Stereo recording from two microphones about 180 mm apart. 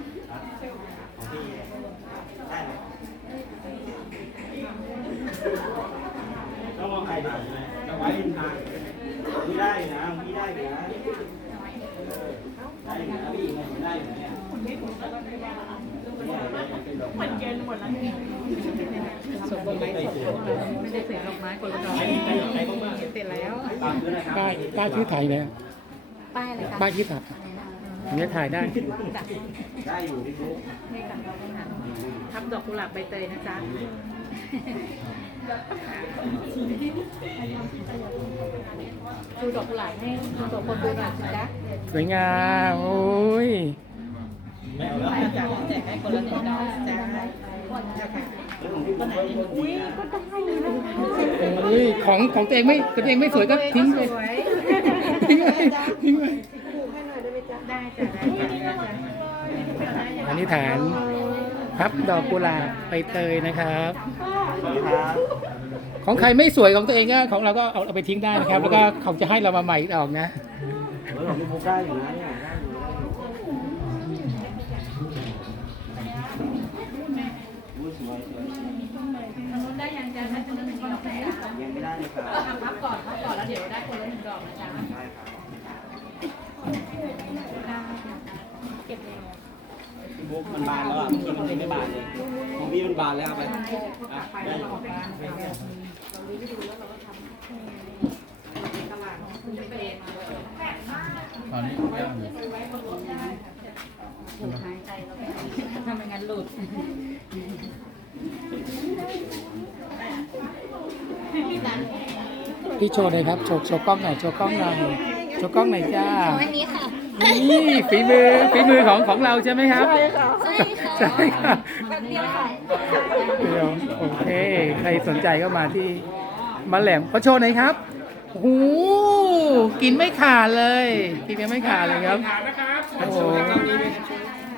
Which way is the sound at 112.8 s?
30° right (ahead or behind).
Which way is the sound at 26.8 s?
30° right (ahead or behind).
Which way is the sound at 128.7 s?
Centre (ahead or behind).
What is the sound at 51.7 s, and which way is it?
A woman's voice, 35° right (ahead or behind).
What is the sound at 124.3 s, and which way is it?
Speech, 5° right (ahead or behind).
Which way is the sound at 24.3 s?
35° right (ahead or behind).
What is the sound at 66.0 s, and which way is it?
A woman's voice, 25° right (ahead or behind).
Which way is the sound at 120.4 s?
20° right (ahead or behind).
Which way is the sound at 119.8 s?
60° left (ahead or behind).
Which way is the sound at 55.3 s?
55° right (ahead or behind).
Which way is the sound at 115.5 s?
15° right (ahead or behind).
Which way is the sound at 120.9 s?
10° right (ahead or behind).